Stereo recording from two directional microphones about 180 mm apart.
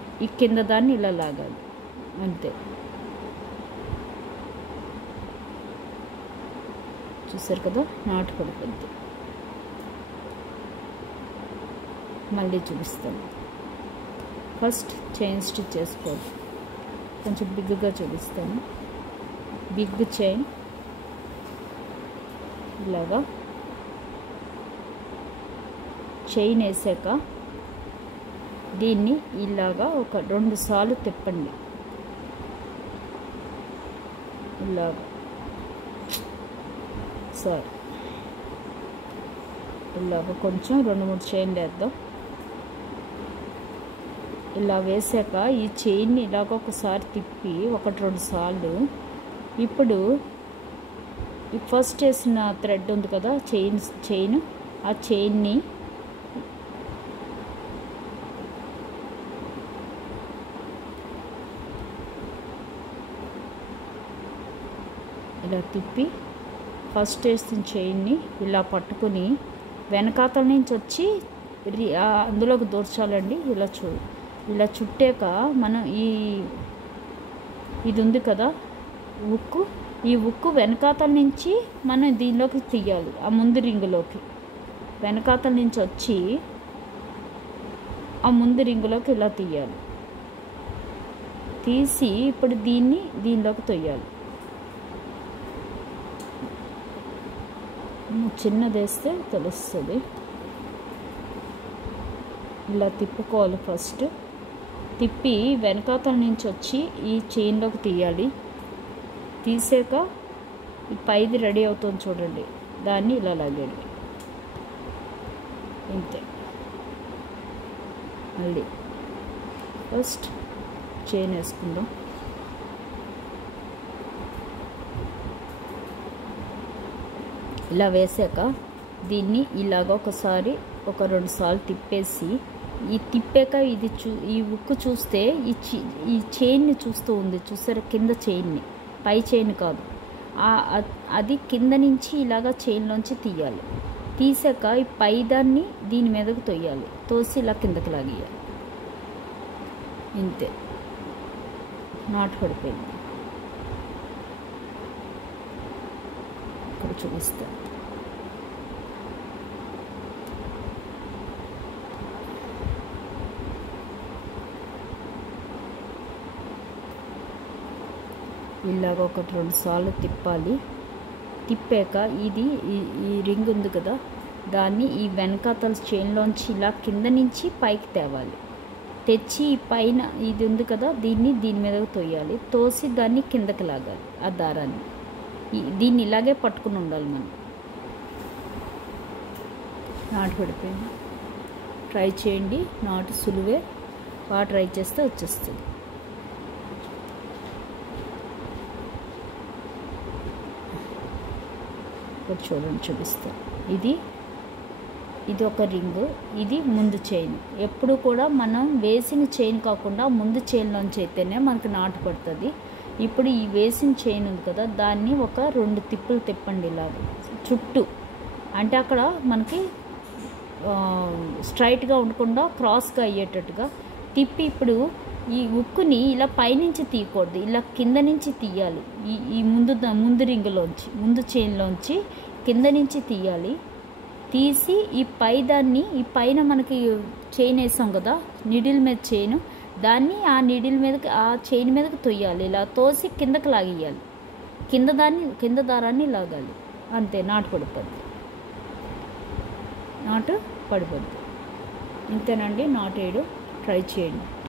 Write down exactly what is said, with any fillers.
ఈ కింద దాన్ని ఇలా లాగాలి అంతే. చూసారు కదా నాటు పడిపోద్ది. మళ్ళీ చూపిస్తాను. ఫస్ట్ చైన్ స్టిచ్ చేసుకోవాలి. కొంచెం బిగ్గా చూపిస్తాను. బిగ్ చైన్ ఇలాగా చైన్ వేసాక దీన్ని ఇలాగా ఒక రెండు సార్లు తిప్పండి. ఇలాగా సార్ ఇలాగ కొంచెం రెండు మూడు చైన్లు వేద్దాం. ఇలా వేసాక ఈ చైన్ని ఇలాగ ఒకసారి తిప్పి ఒకటి రెండు సార్లు. ఇప్పుడు ఈ ఫస్ట్ వేసిన థ్రెడ్ ఉంది కదా చైన్ చైన్ ఆ చైన్ని ఇలా తిప్పి ఫస్ట్ వేసిన చైన్ని ఇలా పట్టుకుని వెనకాతల నుంచి వచ్చి అందులోకి దూర్చాలండి. ఇలా చూ ఇలా చుట్టాక మనం ఈ ఇది ఉంది కదా ఉక్కు, ఈ ఉక్కు వెనకాతల నుంచి మనం దీనిలోకి తీయాలి. ఆ ముందు రింగులోకి వెనకాతల నుంచి వచ్చి ఆ ముందు రింగులోకి ఇలా తీయాలి. తీసి ఇప్పుడు దీన్ని దీనిలోకి తొయ్యాలి. చిన్నది వేస్తే తెలుస్తుంది. ఇలా తిప్పుకోవాలి. ఫస్ట్ తిప్పి వెనకాతల నుంచి వచ్చి ఈ చైన్లోకి తీయాలి. తీసాక ఈ పైది రెడీ అవుతుంది చూడండి, దాన్ని ఇలా లాగండి ఇంతే. మళ్ళీ ఫస్ట్ చైన్ వేసుకుందాం. ఇలా వేసాక దీన్ని ఇలాగ ఒకసారి ఒక రెండు సార్లు తిప్పేసి ఈ తిప్పాక ఇది చూ ఈ ఉక్కు చూస్తే ఈ ఈ చైన్ని చూస్తూ ఉంది చూసారా, కింద చైన్ని, పై చైన్ కాదు. అది కింద నుంచి ఇలాగ చైన్లోంచి తీయాలి. తీసాక ఈ పైదాన్ని దీని మీదకు తొయ్యాలి. తోసి ఇలా కిందకి లాగేయాలి ఇంతే. నాటు పడిపోయింది. ఇక్కడ చూపిస్తాను. ఇలాగ ఒకటి రెండు సార్లు తిప్పాలి. తిప్పాక ఇది ఈ రింగ్ ఉంది కదా దాన్ని ఈ వెనకాతల చైన్లోంచి ఇలా కింద నుంచి పైకి తేవాలి. తెచ్చి పైన ఇది ఉంది కదా దీన్ని దీని మీద తొయ్యాలి. తోసి దాన్ని కిందకి లాగాలి. ఆ దారాన్ని దీన్ని ఇలాగే పట్టుకుని ఉండాలి మనం. నాటు పడిపోయింది. ట్రై చేయండి. నాటు సులువే, బాగా ట్రై చేస్తే వచ్చేస్తుంది. ఇక్కడ చూడండి చూపిస్తాను. ఇది ఇది ఒక రింగు, ఇది ముందు చైన్. ఎప్పుడు కూడా మనం వేసిన చైన్ కాకుండా ముందు చైన్లోంచి అయితేనే మనకు నాటు పడుతుంది. ఇప్పుడు ఈ వేసిన చైన్ ఉంది కదా దాన్ని ఒక రెండు తిప్పులు తిప్పండి ఇలాగ చుట్టూ. అంటే అక్కడ మనకి స్ట్రైట్గా ఉండకుండా క్రాస్గా అయ్యేటట్టుగా తిప్పి ఇప్పుడు ఈ ఉక్కుని ఇలా పైనుంచి తీయకూడదు, ఇలా కింద నుంచి తీయాలి. ఈ ఈ ముందు ముందు రింగులోంచి ముందు చైన్లోంచి కింద నుంచి తీయాలి. తీసి ఈ పై దాన్ని ఈ పైన మనకి చైన్ వేసాం కదా నీడిల్ మీద చైన్, దాన్ని ఆ నీడిల్ మీదకి ఆ చైన్ మీదకి తొయ్యాలి. ఇలా తోసి కిందకి లాగేయాలి. కింద దాన్ని కింద దారాన్ని లాగాలి అంతే. నాటు పడుతుంది. నాటు పడిపోద్ది. ఇంతేనండి నాటు వేయడం. ట్రై చేయండి.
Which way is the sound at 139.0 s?
50° right (ahead or behind).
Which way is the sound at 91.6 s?
40° right (ahead or behind).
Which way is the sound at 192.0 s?
55° right (ahead or behind).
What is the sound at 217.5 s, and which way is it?
A woman's voice, 45° right (ahead or behind).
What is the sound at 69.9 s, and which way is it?
Speech, 45° right (ahead or behind).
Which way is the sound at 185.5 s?
50° right (ahead or behind).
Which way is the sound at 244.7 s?
50° right (ahead or behind).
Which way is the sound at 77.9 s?
40° right (ahead or behind).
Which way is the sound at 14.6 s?
50° right (ahead or behind).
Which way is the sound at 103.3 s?
35° right (ahead or behind).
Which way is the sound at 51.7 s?
40° right (ahead or behind).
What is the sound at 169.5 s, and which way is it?
A woman's voice, 50° right (ahead or behind).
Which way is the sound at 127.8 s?
45° right (ahead or behind).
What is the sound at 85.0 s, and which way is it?
A woman's voice, 45° right (ahead or behind).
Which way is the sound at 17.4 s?
45° right (ahead or behind).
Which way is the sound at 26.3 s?
45° right (ahead or behind).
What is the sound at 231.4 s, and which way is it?
A woman's voice, 45° right (ahead or behind).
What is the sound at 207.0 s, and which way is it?
Speech, 40° right (ahead or behind).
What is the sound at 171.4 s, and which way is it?
A woman's voice, 45° right (ahead or behind).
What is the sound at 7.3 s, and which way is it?
A woman's voice, 45° right (ahead or behind).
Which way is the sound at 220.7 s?
45° right (ahead or behind).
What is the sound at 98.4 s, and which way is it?
Speech, 35° right (ahead or behind).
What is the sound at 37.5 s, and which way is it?
Speech, 40° right (ahead or behind).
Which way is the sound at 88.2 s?
40° right (ahead or behind).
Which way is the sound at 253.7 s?
50° right (ahead or behind).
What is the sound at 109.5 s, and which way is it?
Speech, 40° right (ahead or behind).